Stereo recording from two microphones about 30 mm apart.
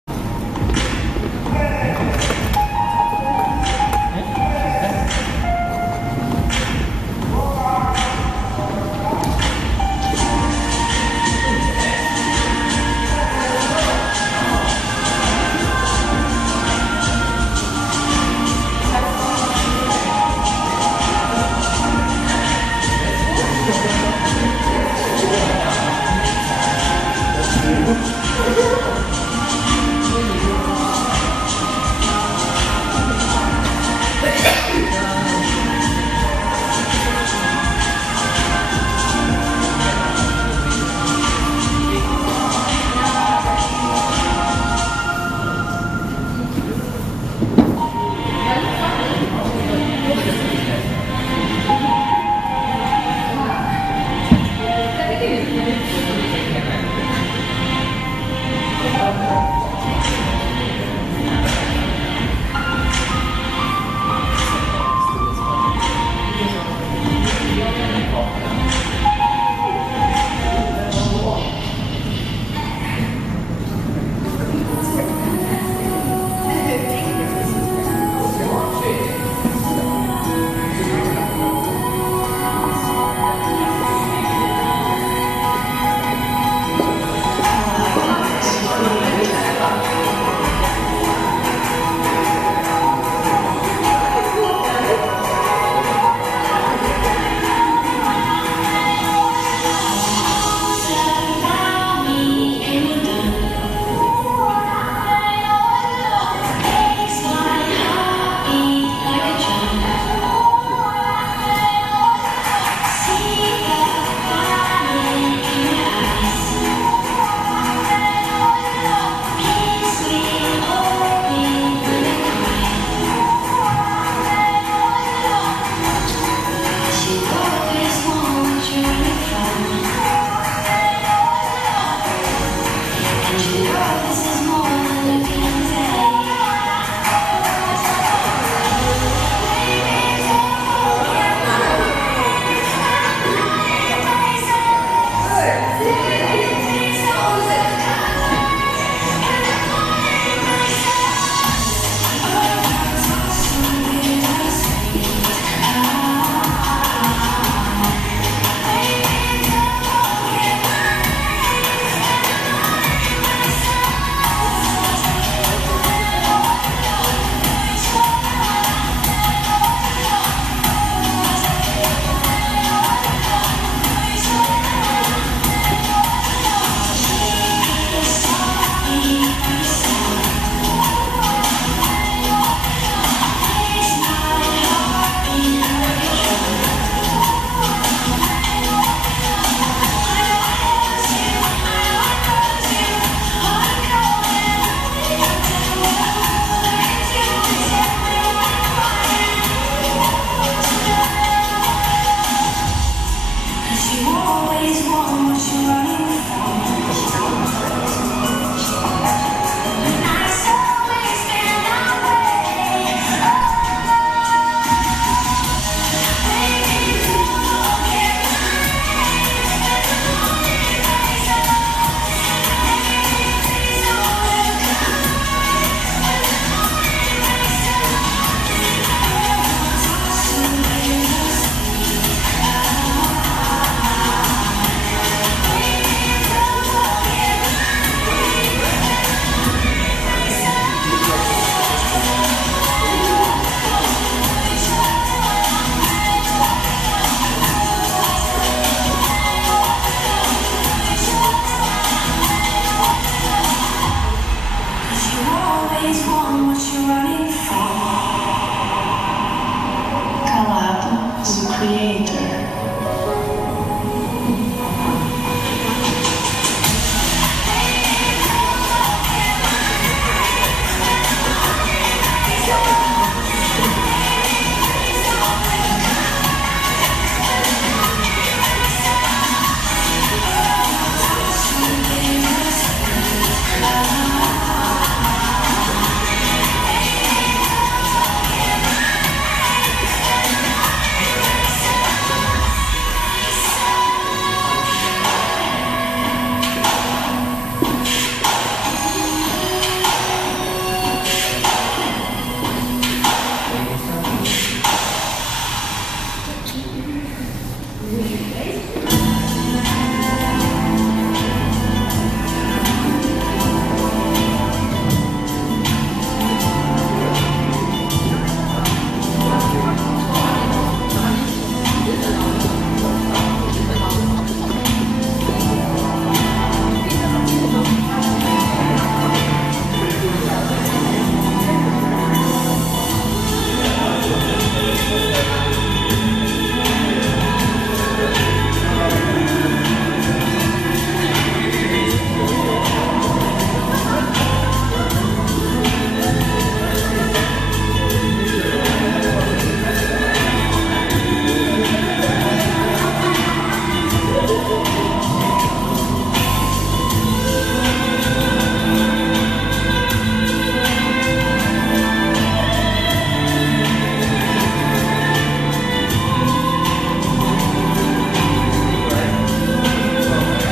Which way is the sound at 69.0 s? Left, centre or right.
Left.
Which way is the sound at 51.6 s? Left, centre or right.
Left.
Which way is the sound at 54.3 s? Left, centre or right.
Centre.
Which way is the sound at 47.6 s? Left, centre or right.
Left.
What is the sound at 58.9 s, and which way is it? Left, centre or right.
Music, centre.